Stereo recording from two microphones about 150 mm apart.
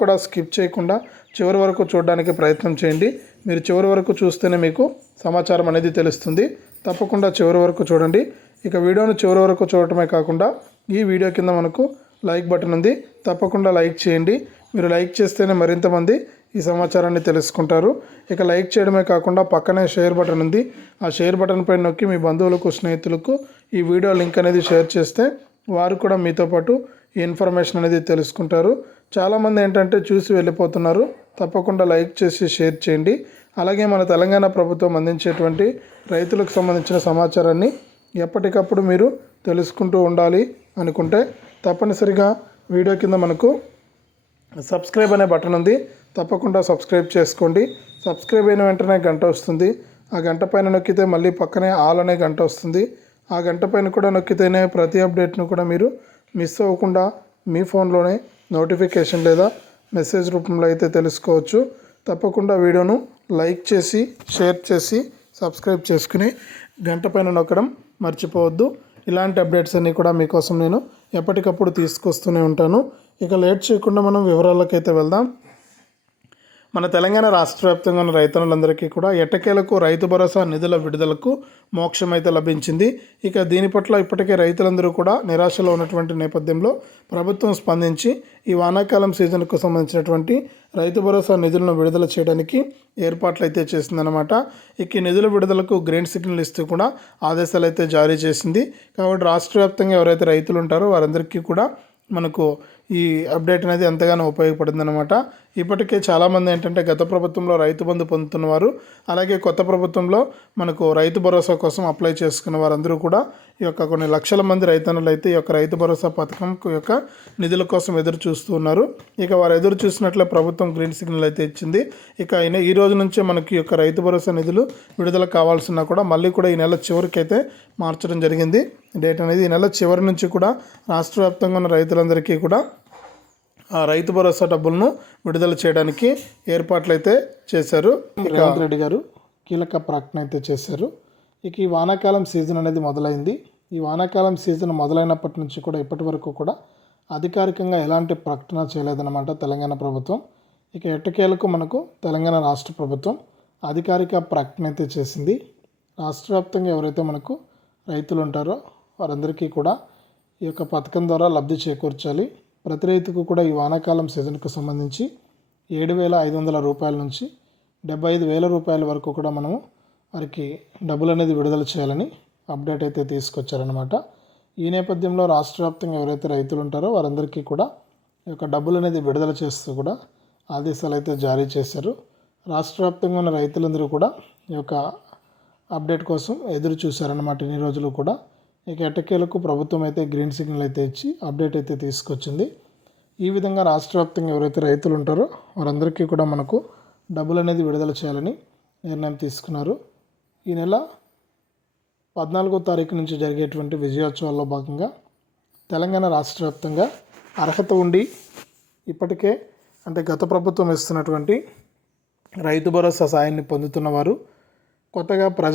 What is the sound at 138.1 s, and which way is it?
Speech, 45° left (ahead or behind).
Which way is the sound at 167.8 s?
45° left (ahead or behind).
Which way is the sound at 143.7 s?
40° left (ahead or behind).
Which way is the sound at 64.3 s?
10° right (ahead or behind).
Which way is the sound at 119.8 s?
20° left (ahead or behind).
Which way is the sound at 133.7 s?
25° left (ahead or behind).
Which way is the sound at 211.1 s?
10° left (ahead or behind).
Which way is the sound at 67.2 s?
25° left (ahead or behind).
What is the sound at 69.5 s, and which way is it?
Speech, 35° left (ahead or behind).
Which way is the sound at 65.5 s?
20° left (ahead or behind).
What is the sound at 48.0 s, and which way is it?
Speech, 15° left (ahead or behind).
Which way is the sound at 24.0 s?
10° left (ahead or behind).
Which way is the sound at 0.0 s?
15° left (ahead or behind).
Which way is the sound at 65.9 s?
55° left (ahead or behind).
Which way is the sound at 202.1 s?
40° left (ahead or behind).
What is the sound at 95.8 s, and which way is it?
Speech, 15° left (ahead or behind).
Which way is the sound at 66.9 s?
40° left (ahead or behind).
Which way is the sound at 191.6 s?
45° left (ahead or behind).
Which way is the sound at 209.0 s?
25° left (ahead or behind).